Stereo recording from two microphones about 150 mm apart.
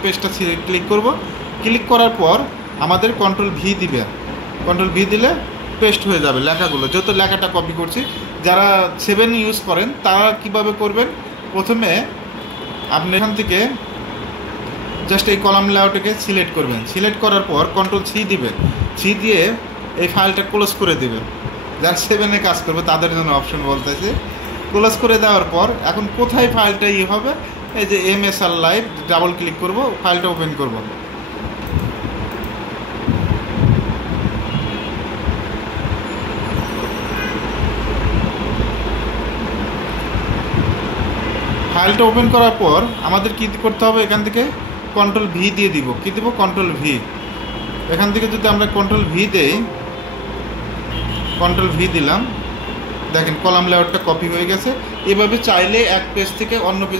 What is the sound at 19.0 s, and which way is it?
A man's voice, 60° right (ahead or behind).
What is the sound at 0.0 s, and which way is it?
Speech, 65° right (ahead or behind).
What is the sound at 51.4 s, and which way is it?
Speech, 55° right (ahead or behind).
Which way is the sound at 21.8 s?
60° right (ahead or behind).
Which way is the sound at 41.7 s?
65° right (ahead or behind).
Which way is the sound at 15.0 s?
65° right (ahead or behind).